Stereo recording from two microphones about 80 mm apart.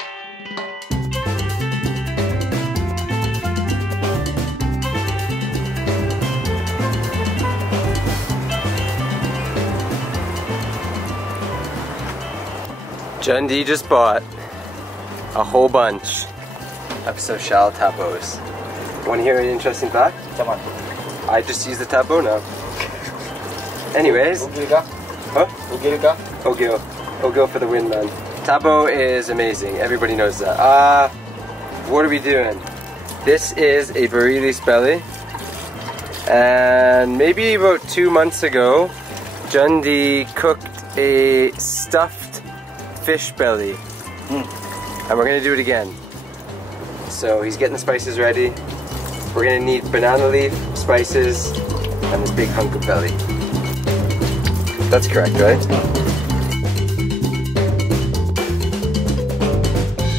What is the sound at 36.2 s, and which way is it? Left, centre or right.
Speech, centre.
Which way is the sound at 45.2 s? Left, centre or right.
Right.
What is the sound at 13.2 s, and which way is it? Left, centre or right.
Speech, centre.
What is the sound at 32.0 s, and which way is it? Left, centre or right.
Speech, right.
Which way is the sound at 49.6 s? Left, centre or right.
Centre.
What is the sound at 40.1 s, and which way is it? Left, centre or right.
Speech, right.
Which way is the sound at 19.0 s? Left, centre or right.
Right.